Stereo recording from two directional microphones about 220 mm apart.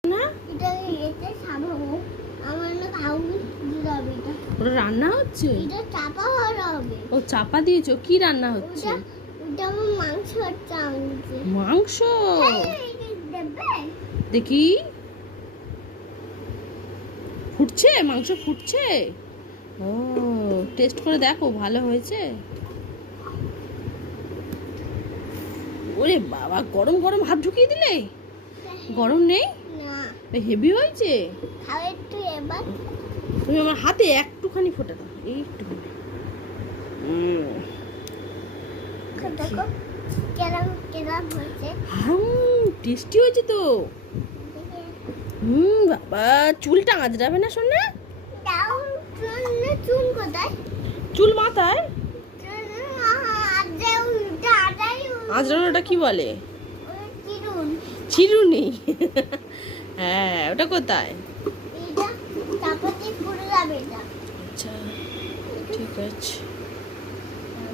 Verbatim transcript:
না এটা এতে সাবাবো আমার না কাউকে দিলাবে এটা ওটা রান্না হচ্ছে এটা চাপা করা হবে ও চাপা দিয়েছো কি রান্না হচ্ছে ওটা আমার মাংস হচ্ছে আনছে মাংস দেখি ফুটছে মাংস ফুটছে ও টেস্ট করে দেখো ভালো হয়েছে ওরে বাবা গরম গরম হাত ঢুকিয়ে দিলে গরম নেই না হেভি হয়েছে খাও একটু এবার তুমি আমার হাতে একটুখানি ফোটা দাও এইটুখানি হুম দেখো কেমন কেমন হয়েছে হুম টেস্টি হয়েছে তো হুম বাবা চুল টাঙা যাবে না সোনা দাও চুল না চুল কোথায় চুল মাথায় আজরানোটা কি বলে চিরুন চিরুনি হ্যাঁ ওটা কোথায় এটা চাপাতি পুরো যাবে এটা আচ্ছা ঠিক আছে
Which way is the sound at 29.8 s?
25° left (ahead or behind).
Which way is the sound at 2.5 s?
20° left (ahead or behind).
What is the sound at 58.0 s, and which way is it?
A woman's voice, 25° left (ahead or behind).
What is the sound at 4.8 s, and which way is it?
A woman's voice, 65° left (ahead or behind).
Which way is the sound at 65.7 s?
30° left (ahead or behind).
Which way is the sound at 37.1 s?
50° left (ahead or behind).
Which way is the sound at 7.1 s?
45° left (ahead or behind).